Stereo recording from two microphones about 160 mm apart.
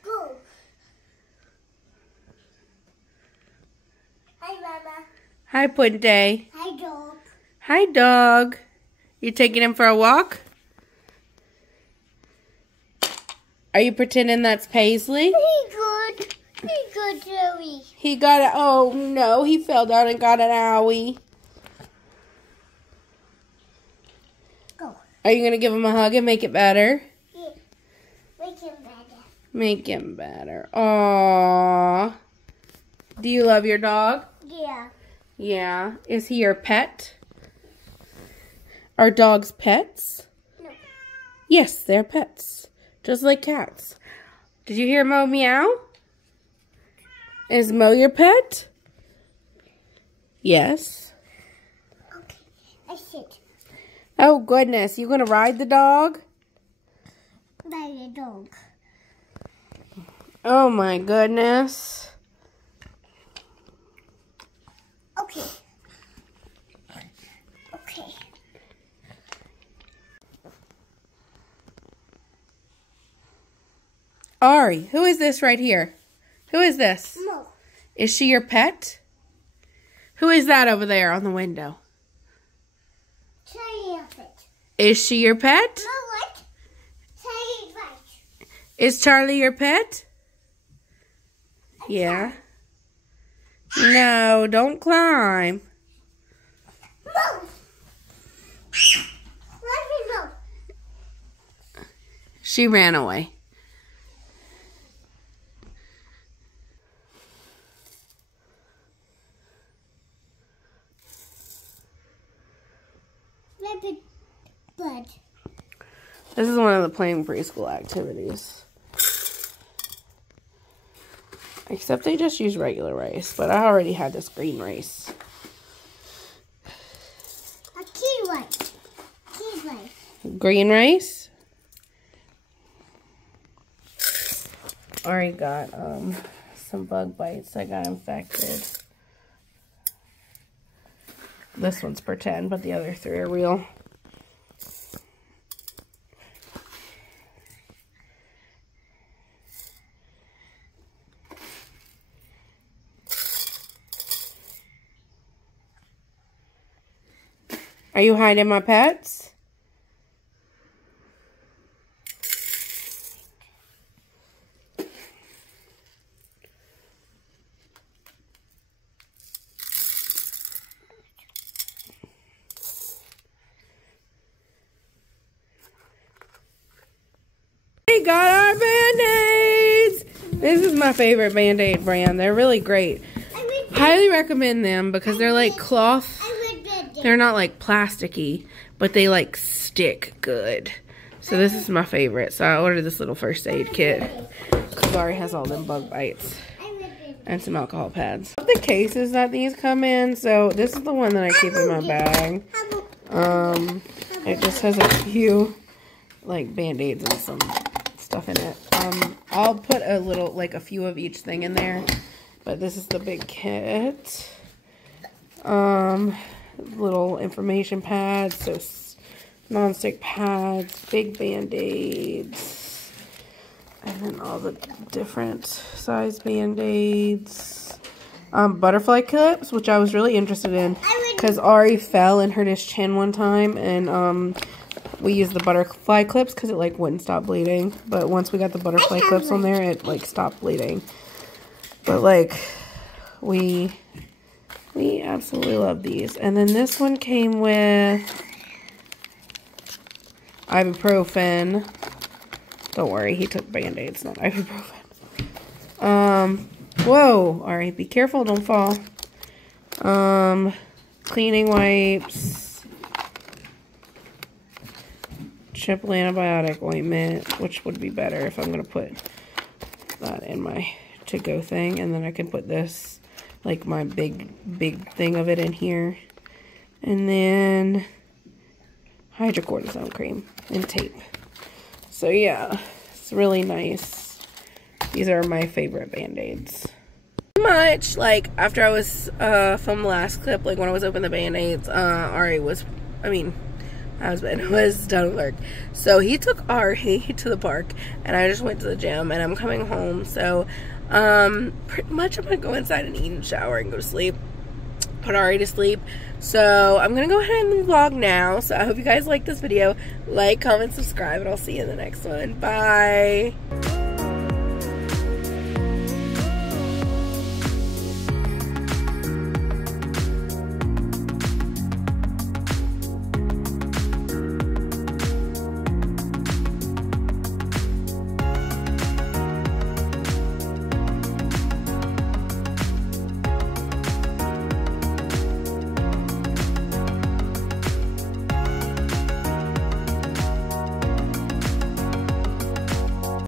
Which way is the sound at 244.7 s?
10° left (ahead or behind).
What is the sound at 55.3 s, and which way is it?
A woman's voice, 20° left (ahead or behind).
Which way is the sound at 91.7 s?
15° left (ahead or behind).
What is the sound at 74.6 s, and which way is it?
A woman's voice, 20° left (ahead or behind).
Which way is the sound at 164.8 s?
15° right (ahead or behind).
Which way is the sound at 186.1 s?
90° left.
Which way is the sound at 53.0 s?
15° left (ahead or behind).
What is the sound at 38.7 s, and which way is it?
Speech, 30° left (ahead or behind).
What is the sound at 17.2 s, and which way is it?
A woman's voice, centre (ahead or behind).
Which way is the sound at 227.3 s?
25° left (ahead or behind).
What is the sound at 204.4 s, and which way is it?
Speech, 20° left (ahead or behind).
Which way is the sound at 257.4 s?
5° left (ahead or behind).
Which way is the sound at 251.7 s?
25° left (ahead or behind).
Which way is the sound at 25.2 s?
Centre (ahead or behind).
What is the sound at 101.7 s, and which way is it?
Pig, 20° left (ahead or behind).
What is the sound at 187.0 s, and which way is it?
A woman's voice, 5° left (ahead or behind).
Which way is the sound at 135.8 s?
5° right (ahead or behind).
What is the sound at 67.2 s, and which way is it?
Cat, 20° left (ahead or behind).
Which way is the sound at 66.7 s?
Centre (ahead or behind).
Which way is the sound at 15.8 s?
10° right (ahead or behind).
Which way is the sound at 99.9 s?
20° left (ahead or behind).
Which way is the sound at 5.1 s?
5° left (ahead or behind).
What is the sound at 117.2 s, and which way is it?
Speech, 15° right (ahead or behind).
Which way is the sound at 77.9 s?
15° left (ahead or behind).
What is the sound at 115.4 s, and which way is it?
Whispering, 5° left (ahead or behind).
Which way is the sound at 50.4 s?
40° left (ahead or behind).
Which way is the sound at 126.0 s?
Centre (ahead or behind).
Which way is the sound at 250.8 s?
5° left (ahead or behind).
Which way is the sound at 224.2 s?
Centre (ahead or behind).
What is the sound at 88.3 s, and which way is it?
Speech, 15° left (ahead or behind).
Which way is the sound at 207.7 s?
10° left (ahead or behind).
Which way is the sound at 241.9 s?
5° left (ahead or behind).